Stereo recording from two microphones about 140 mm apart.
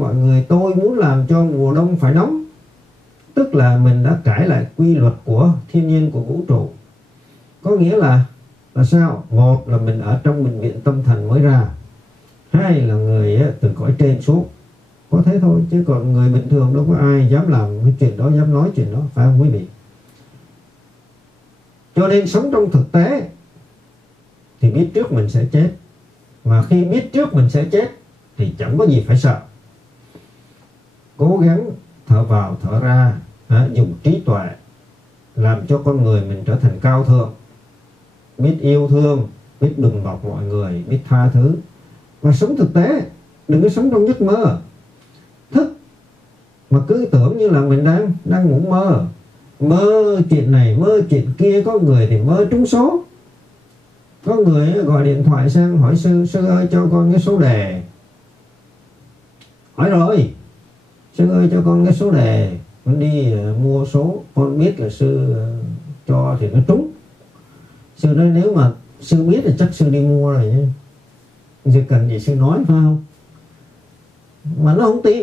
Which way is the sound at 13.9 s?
20° right (ahead or behind).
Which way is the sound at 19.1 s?
20° right (ahead or behind).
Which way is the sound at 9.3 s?
20° right (ahead or behind).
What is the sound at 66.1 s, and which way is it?
Speech, 25° right (ahead or behind).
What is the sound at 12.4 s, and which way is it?
Speech, 20° right (ahead or behind).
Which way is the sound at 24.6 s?
20° right (ahead or behind).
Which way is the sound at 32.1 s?
20° right (ahead or behind).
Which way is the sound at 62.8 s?
20° right (ahead or behind).